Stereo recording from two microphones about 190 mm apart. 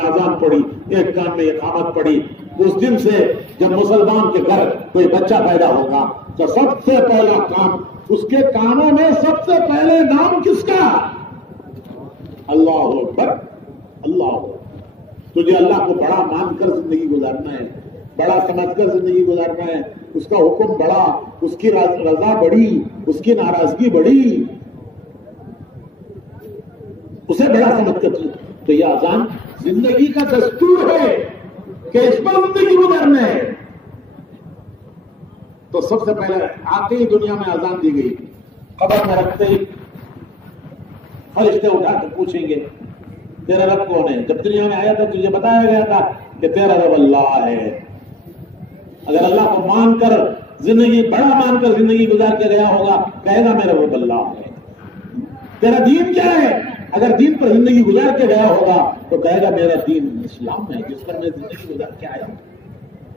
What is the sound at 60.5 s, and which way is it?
A man's voice, 50° right (ahead or behind).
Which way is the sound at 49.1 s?
40° right (ahead or behind).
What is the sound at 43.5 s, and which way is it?
A man's voice, 40° right (ahead or behind).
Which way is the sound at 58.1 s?
35° right (ahead or behind).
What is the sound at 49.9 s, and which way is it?
A man's voice, 30° right (ahead or behind).